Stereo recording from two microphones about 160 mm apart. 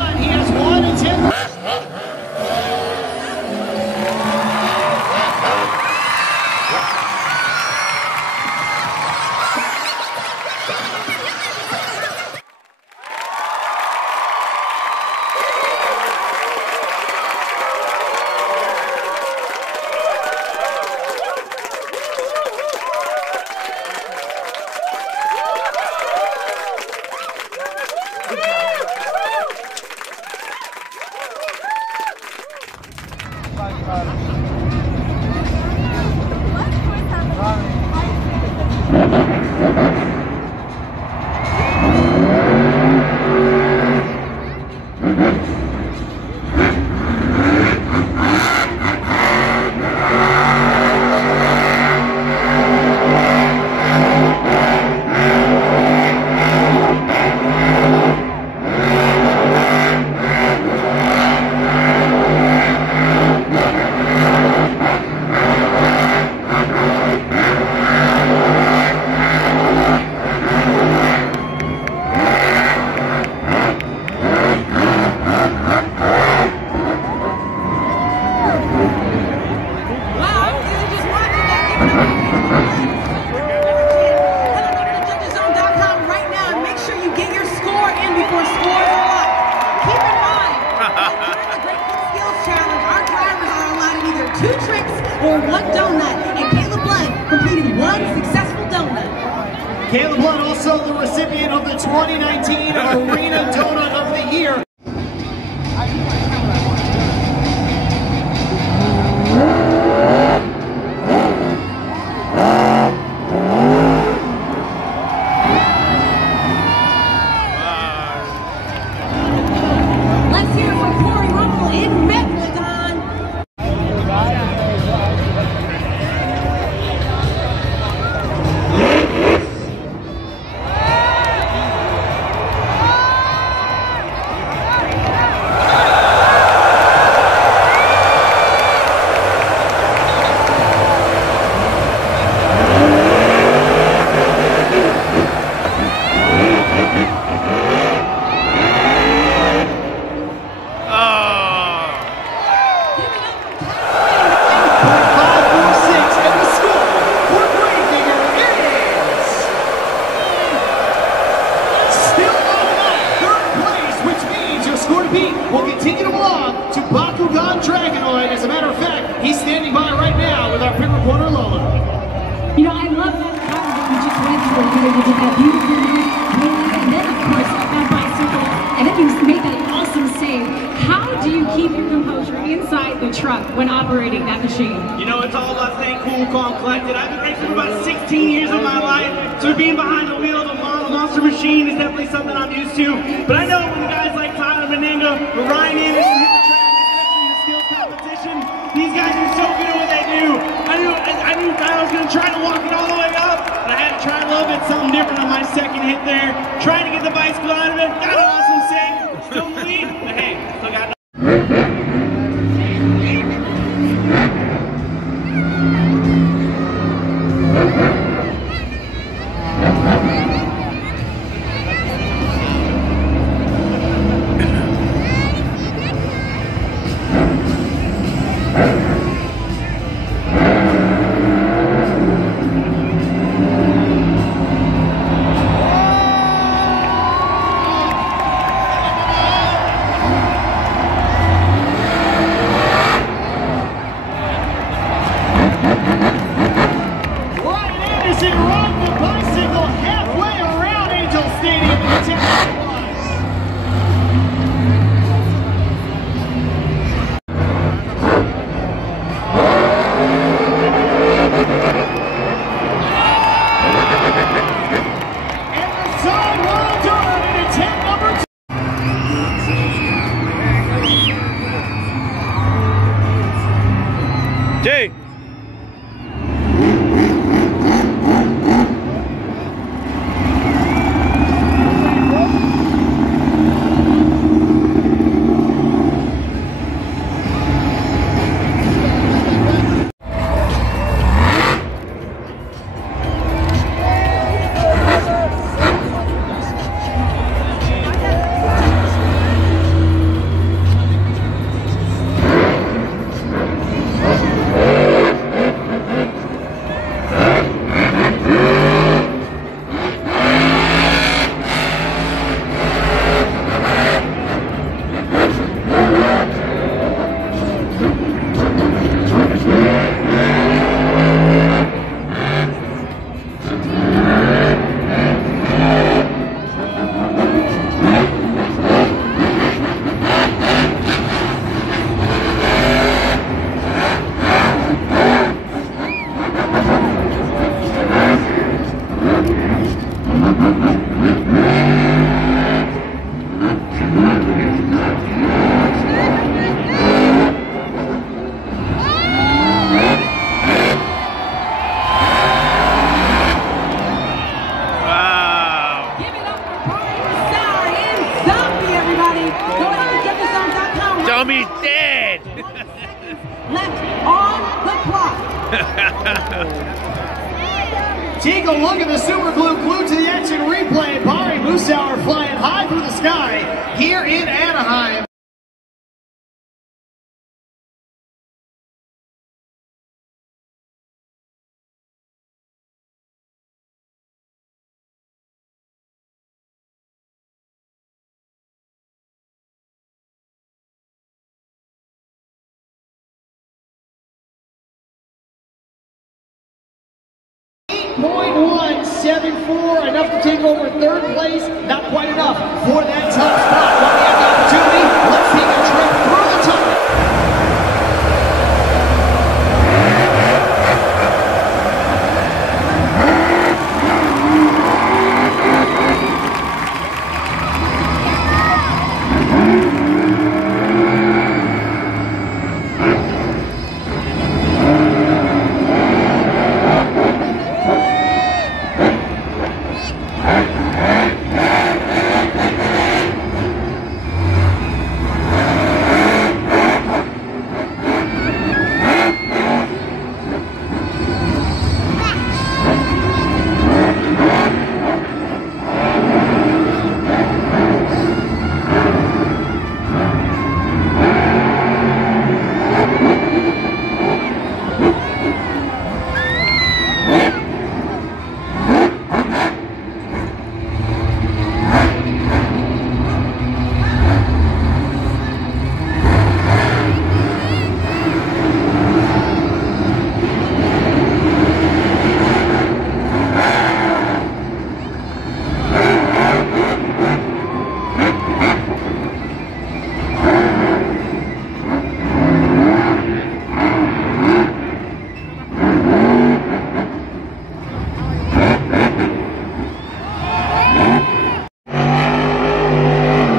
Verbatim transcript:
He has one and ten. Or one donut, and Caleb Blood completed one successful donut. Caleb Blood also the recipient of the twenty nineteen Arena Donut of the Year. Will continue to belong to Bakugan Dragonoid. As a matter of fact, he's standing by right now with our pit reporter Lola. You know, I love that battle that we just went through. You know, you did that beautiful move, and then of course that bicycle, and then you made that awesome save. How do you keep your composure inside the truck when operating that machine? You know, it's all about staying cool, calm, collected. I've been racing for about sixteen years of my life, so being behind the wheel of a monster machine is definitely something I'm used to. But I know when guys like Tyler Menenga, Ryan Anderson hit the track, especially in the skills competition, these guys are so good at what they do. I knew I, I knew I was going to try to walk it all the way up, but I had to try a little bit something different on my second hit there. Trying to get the bicycle out of it, got an awesome save, still lead, but hey, still got And the side well done in attempt number two. Jay. Dummy's dead! Left on the clock. Take a look at the super glue glued to the action replay. Barry Moosauer flying high through the sky here in Anaheim. point one seven four, enough to take over third place, not quite enough for that top spot. While we have the opportunity, let's take a trip through the top.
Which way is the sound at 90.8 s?
5° left (ahead or behind).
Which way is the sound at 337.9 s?
Centre (ahead or behind).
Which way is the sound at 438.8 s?
15° left (ahead or behind).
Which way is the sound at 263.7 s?
Centre (ahead or behind).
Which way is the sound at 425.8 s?
20° left (ahead or behind).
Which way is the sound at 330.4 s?
45° left (ahead or behind).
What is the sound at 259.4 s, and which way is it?
Vehicle, centre (ahead or behind).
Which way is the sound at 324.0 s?
5° left (ahead or behind).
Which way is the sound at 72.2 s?
25° left (ahead or behind).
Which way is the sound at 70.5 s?
20° left (ahead or behind).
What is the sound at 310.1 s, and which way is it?
Vehicle, 5° left (ahead or behind).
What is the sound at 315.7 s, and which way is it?
Vehicle, centre (ahead or behind).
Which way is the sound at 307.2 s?
5° left (ahead or behind).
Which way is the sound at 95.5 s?
20° left (ahead or behind).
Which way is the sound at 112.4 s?
Centre (ahead or behind).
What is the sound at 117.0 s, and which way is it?
Crowd, 60° left (ahead or behind).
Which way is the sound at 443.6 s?
20° left (ahead or behind).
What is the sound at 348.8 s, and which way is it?
Vehicle, 80° left.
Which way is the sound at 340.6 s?
5° left (ahead or behind).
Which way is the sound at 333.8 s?
5° left (ahead or behind).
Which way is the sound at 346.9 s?
Centre (ahead or behind).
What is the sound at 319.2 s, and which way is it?
Vehicle, centre (ahead or behind).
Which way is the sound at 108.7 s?
15° left (ahead or behind).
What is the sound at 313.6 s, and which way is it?
Rub, 5° left (ahead or behind).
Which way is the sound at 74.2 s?
25° left (ahead or behind).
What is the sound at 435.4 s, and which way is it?
Vehicle, 20° left (ahead or behind).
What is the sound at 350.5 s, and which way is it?
Vehicle, centre (ahead or behind).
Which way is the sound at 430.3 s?
15° left (ahead or behind).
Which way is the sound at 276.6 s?
45° left (ahead or behind).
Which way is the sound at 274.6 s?
10° left (ahead or behind).